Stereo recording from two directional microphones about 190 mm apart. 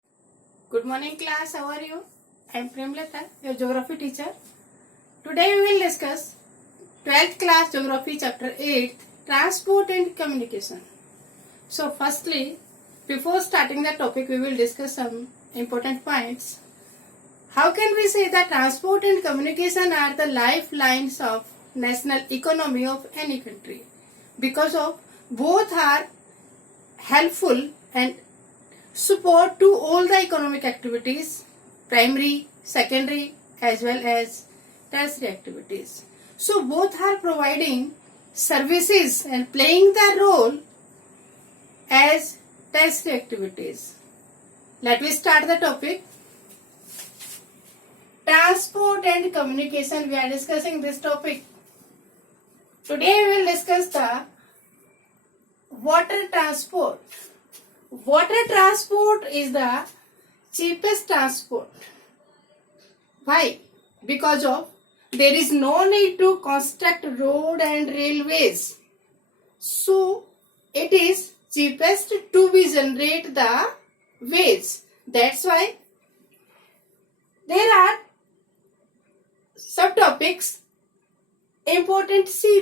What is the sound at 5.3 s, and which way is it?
A woman's voice, 15° left (ahead or behind).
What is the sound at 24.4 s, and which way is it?
A woman's voice, 15° left (ahead or behind).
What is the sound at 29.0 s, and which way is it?
A woman's voice, 15° left (ahead or behind).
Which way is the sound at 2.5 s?
10° left (ahead or behind).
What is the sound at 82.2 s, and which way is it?
A woman's voice, 20° left (ahead or behind).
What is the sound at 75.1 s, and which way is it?
A woman's voice, 25° left (ahead or behind).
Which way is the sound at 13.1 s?
20° left (ahead or behind).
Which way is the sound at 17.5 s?
15° left (ahead or behind).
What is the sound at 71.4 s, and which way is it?
A woman's voice, 25° left (ahead or behind).